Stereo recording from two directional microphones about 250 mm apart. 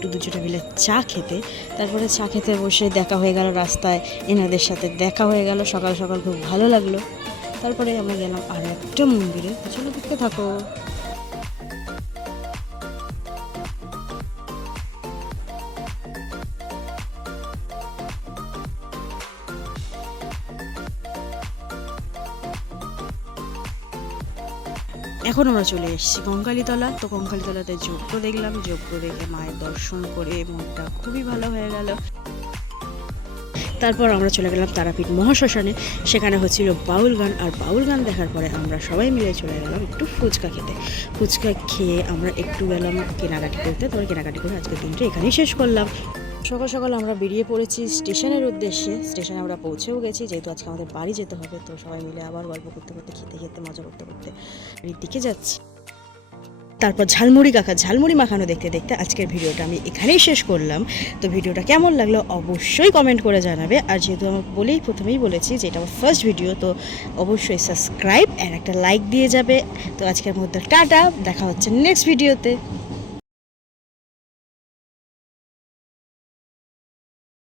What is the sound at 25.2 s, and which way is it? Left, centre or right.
Speech, left.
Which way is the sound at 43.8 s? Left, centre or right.
Left.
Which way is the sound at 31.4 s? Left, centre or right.
Left.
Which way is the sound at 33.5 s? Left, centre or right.
Left.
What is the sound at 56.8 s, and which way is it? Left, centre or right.
Speech, left.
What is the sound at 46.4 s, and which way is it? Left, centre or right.
Speech, left.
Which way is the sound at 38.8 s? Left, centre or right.
Left.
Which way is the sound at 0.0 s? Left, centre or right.
Left.